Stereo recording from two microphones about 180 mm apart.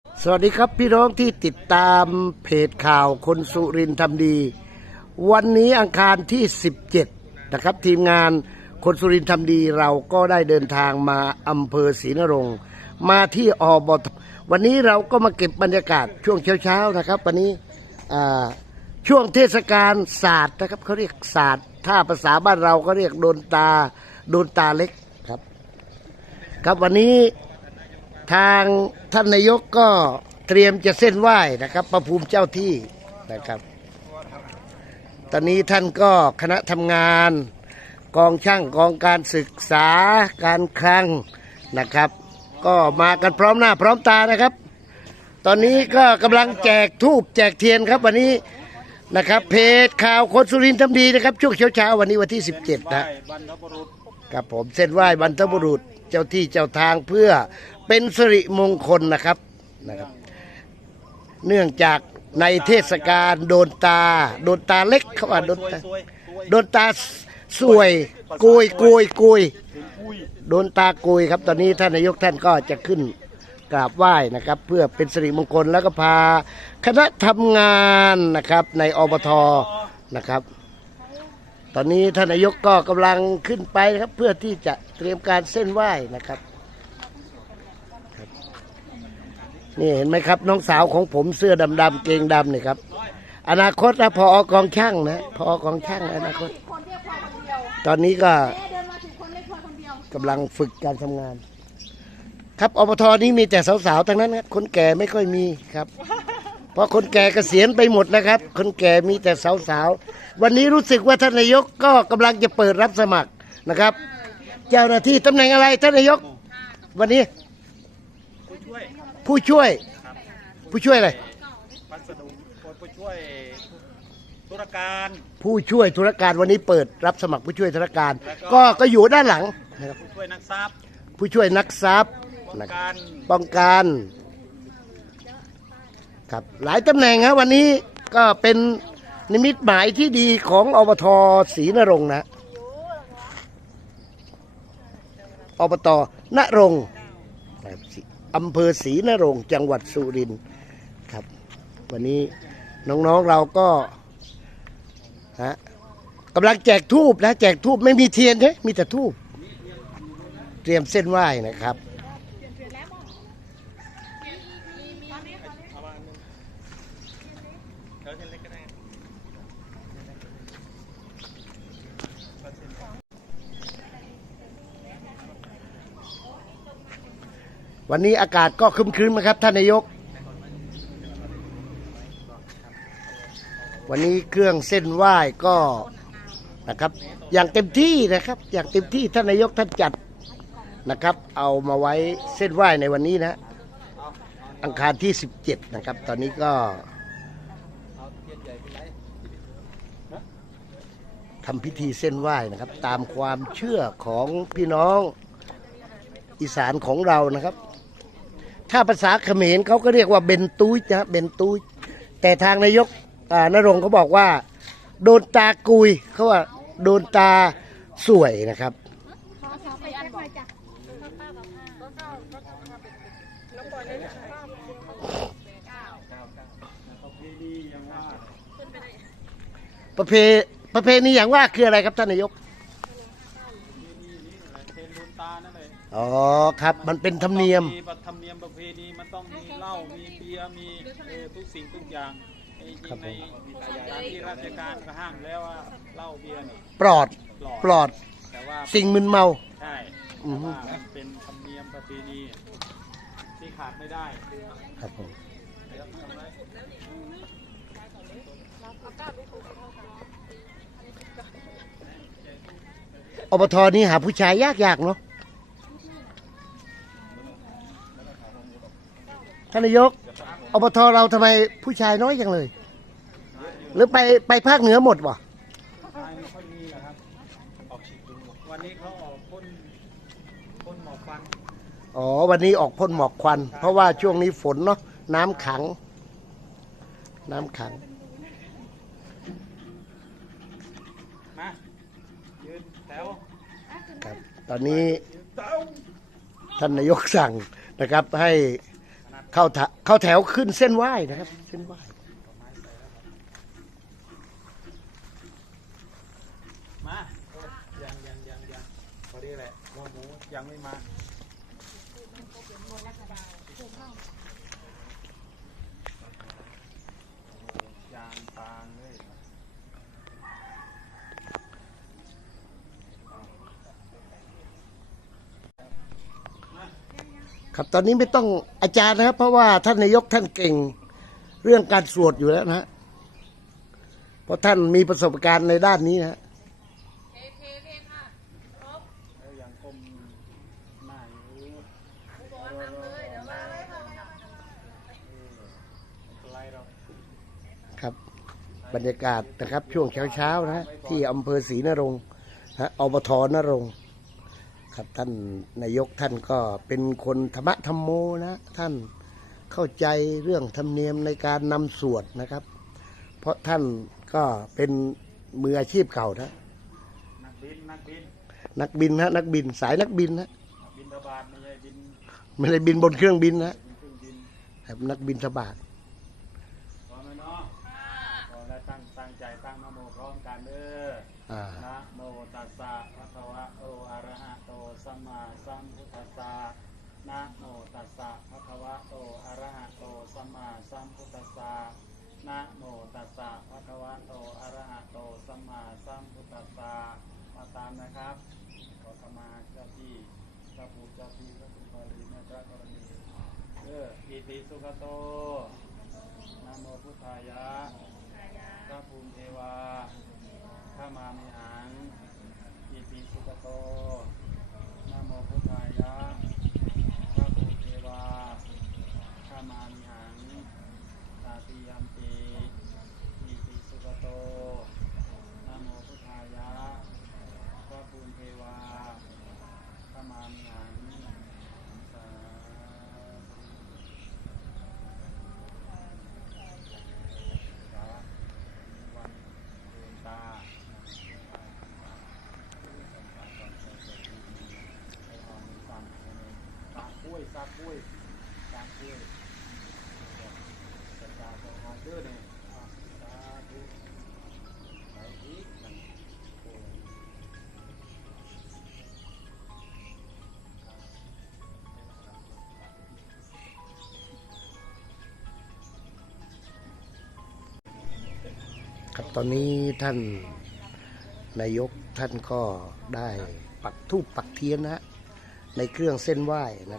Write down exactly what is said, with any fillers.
สวัสดีครับพี่น้องที่ติดตามเพจข่าวคนสุรินทร์ทำดีวันนี้อังคารที่สิบเจ็ดนะครับทีมงานคนสุรินทร์ทำดีเราก็ได้เดินทางมาอำเภอศรีนรงค์มาที่อบต.วันนี้เราก็มาเก็บบรรยากาศช่วงเช้าๆนะครับวันนี้ช่วงเทศกาลศาสตร์นะครับเขาเรียกศาสตร์ถ้าภาษาบ้านเราก็เรียกโดนตาโดนตาเล็กครับครับวันนี้ทางท่านนายกก็เตรียมจะเส้นไหว้นะครับพระภูมิเจ้าที่นะครับตอนนี้ท่านก็คณะทำงานกองช่างกองการศึกษาการคลังนะครับก็มากันพร้อมหน้าพร้อมตานะครับตอนนี้ก็กำลังแจกธูปแจกเทียนครับวันนี้นะครับเพจข่าวคนสุรินทร์ทำดีนะครับช่วงเช้าๆวันนี้วันที่สิบเจ็ดนะครับผมเส้นไหว้บรรพบุรุษเจ้าที่เจ้าทางเพื่อเป็นสิริมงคลนะครับนะครับเนื่องจากในเทศกาลโดนตาโดนตาเล็กเขาว่าโดนตาโดนตาสวยกุยกุยกุยโดนตากุยครับตอนนี้ท่านนายกท่านก็จะขึ้นกราบไหว้นะครับเพื่อเป็นสิริมงคลแล้วก็พาคณะทำงานนะครับในอบต.นะครับตอนนี้ท่านนายกก็กำลังขึ้นไปครับเพื่อที่จะเตรียมการเส้นไหว้นะครับนี่เห็นไหมครับน้องสาวของผมเสื้อดำๆเกงดำนี่ครับอนาคตนะพอกองช่างนะพอกองช่างอนาคตตอนนี้ก็กำลังฝึกการทำงานครับอบต.นี้มีแต่สาวๆทั้งนั้นครับคนแก่ไม่ค่อยมีครับเพราะคนแก่เกษียณไปหมดนะครับคนแก่มีแต่สาวๆวันนี้รู้สึกว่าท่านนายกก็กำลังจะเปิดรับสมัครนะครับเจ้าหน้าที่ตำแหน่งอะไรท่านนายกวันนี้ผู้ช่วยผู้ช่วยอะไรผู้ช่วยธุรการผู้ช่วยธุรการวันนี้เปิดรับสมัครผู้ช่วยธุรการก็ก็อยู่ด้านหลังนะครับผู้ช่วยนักทรัพย์ผู้ช่วยนักทรัพย์ป้องกันครับหลายตำแหน่งครับวันนี้ก็เป็นนิมิตหมายที่ดีของอบต.ศรีนรงค์นะอบต.นรงค์อำเภอศรีนรงค์จังหวัดสุรินทร์ครับวันนี้น้องๆเราก็ฮะกำลังแจกธูปนะแจกธูปไม่มีเทียนใช่มีแต่ธูปเตรียมเส้นไหว้นะครับวันนี้อากาศก็ครึ้มๆนะครับท่านนายกวันนี้เครื่องเส้นไหว้ก็นะครับอย่างเต็มที่นะครับอย่างเต็มที่ท่านนายกท่านจัดนะครับเอามาไว้เส้นไหว้ในวันนี้นะอังคารที่สิบเจ็ดนะครับตอนนี้ก็ทำพิธีเส้นไหว้นะครับตามความเชื่อของพี่น้องอีสานของเรานะครับถ้าภาษาเขมรเขาก็เรียกว่าเบนตุ้ยนะเบนตุ้ยแต่ทางนายกนรงค์เขาบอกว่าโดนตากุยเขาว่าโดนตาสวยนะครับประเพประเพณีอย่างว่าคืออะไรครับท่านนายกอ๋อครับมันเป็นธรรมเนียมธรรมเนียมประเพณีมันต้องมีเหล้ามีเบียร์มีทุกสิ่งทุกอย่างในสถานที่ราชการก็ห้ามแล้วว่าเหล้าเบียร์ปลอดปลอดแต่ว่าสิ่งมึนเมาใช่มันเป็นธรรมเนียมประเพณีที่ขาดไม่ได้ครับผม อบท.นี้หาผู้ชายยากๆเนาะท่านนายกอบท.เราทำไมผู้ชายน้อยจังเลยหรือไปไปภาคเหนือหมดวะวันนี้เขาออกพ่นพ่นหมอกควันอ๋อวันนี้ออกพ่นหมอกควันเพราะว่าช่วงนี้ฝนเนาะน้ำขังน้ำขังมายืนแถวครับตอนนี้ท่านนายกสั่งนะครับให้เข้าเข้าแถวขึ้นเส้นไหว้นะครับเส้นไหว้มายังยังยังยังพอดีแหละหัวหมูยังไม่มาจานปางเลยครับตอนนี้ไม่ต้องอาจารย์นะครับเพราะว่าท่านนายกท่านเก่งเรื่องการสวดอยู่แล้วนะเพราะท่านมีประสบการณ์ในด้านนี้นะบรรยากาศนะครับช่วงเช้าๆนะที่อำเภอศรีนรงค์นะอบท.นรงค์ครับท่านนายกท่านก็เป็นคนธรรมะธรรมโมนะท่านเข้าใจเรื่องธรรมเนียมในการนำสวดนะครับเพราะท่านก็เป็นมืออาชีพเก่านะนักบินนักบินนักบินฮะนักบินสายนักบินนะบินทบาทไม่ใช่บินไม่ได้บินบนเครื่องบินนะครับนักบินทบาทตั้งใจตั้งนะโมพร้อมกันเด้อนะโมตัสสะภะคะวะโตอะระหะโตสัมมาสัมพุทธัสสะนะโมตัสสะภะคะวะโตอะระหะโตสัมมาสัมพุทธัสสะนะโมตัสสะภะคะวะโตอะระหะโตสัมมาสัมพุทธัสสะมาตามนะครับขอขมาเจ้าที่พระผู้เจ้าที่พระผู้บริสุทธิ์พระกรณีเด้ออิติสุขโตนะโมพุทธายะพระภูมิเทวาข้ามามิหังอิติสุขโตนะโมพุทธายะพระภูมิเทวาข้ามามิหังตาติยัมปิอิติสุขโตนะโมพุทธายะพระภูมิเทวาข้ามามิหังซาปุ้ยซาปุ้ยจะตาตัวหอยเด้อเนี่ยสาธุไปอีกกันครับตอนนี้ท่านนายกท่านก็ได้ปักธูปปักเทียนนะในเครื่องเส้นไหว้นะ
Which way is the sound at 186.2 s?
Centre (ahead or behind).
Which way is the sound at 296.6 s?
5° right (ahead or behind).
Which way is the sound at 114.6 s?
15° left (ahead or behind).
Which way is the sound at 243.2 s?
55° right (ahead or behind).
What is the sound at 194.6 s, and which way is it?
A man's voice, 5° left (ahead or behind).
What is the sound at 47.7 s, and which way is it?
A man's voice, centre (ahead or behind).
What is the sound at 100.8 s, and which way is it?
Speech, 15° left (ahead or behind).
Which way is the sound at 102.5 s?
Centre (ahead or behind).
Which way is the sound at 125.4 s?
10° left (ahead or behind).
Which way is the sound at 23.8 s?
10° right (ahead or behind).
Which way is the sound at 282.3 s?
Centre (ahead or behind).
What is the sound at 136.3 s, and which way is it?
A man's voice, centre (ahead or behind).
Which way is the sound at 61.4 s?
Centre (ahead or behind).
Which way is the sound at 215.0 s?
10° right (ahead or behind).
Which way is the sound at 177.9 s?
5° left (ahead or behind).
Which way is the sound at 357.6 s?
10° left (ahead or behind).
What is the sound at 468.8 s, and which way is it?
Speech, 10° left (ahead or behind).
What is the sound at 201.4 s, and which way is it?
A man's voice, centre (ahead or behind).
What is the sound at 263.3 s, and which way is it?
Speech, 5° right (ahead or behind).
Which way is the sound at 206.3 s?
Centre (ahead or behind).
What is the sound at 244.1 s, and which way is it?
A man's voice, 10° right (ahead or behind).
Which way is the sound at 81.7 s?
5° right (ahead or behind).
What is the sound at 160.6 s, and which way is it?
Speech, centre (ahead or behind).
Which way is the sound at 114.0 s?
65° right (ahead or behind).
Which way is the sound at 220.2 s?
45° left (ahead or behind).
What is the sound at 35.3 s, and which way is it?
A man's voice, centre (ahead or behind).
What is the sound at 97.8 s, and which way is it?
A man's voice, 5° right (ahead or behind).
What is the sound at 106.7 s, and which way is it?
A man's voice, centre (ahead or behind).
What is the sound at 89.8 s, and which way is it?
Speech, 10° right (ahead or behind).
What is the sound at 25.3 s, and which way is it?
Speech, 25° right (ahead or behind).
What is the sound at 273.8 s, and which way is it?
Speech, 20° right (ahead or behind).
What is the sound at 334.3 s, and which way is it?
A man's voice, 10° left (ahead or behind).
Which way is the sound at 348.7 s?
10° left (ahead or behind).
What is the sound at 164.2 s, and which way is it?
Vehicle, 70° right (ahead or behind).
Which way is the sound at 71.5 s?
10° right (ahead or behind).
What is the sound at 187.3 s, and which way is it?
Speech, centre (ahead or behind).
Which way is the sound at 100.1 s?
Centre (ahead or behind).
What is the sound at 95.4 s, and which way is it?
Speech, 10° right (ahead or behind).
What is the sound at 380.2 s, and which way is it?
Cattle, 10° left (ahead or behind).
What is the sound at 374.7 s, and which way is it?
A man's voice, centre (ahead or behind).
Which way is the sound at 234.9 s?
5° right (ahead or behind).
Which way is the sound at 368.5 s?
Centre (ahead or behind).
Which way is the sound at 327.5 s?
15° left (ahead or behind).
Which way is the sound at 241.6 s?
5° right (ahead or behind).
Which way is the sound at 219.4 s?
55° left (ahead or behind).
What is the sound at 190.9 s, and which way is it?
A man's voice, centre (ahead or behind).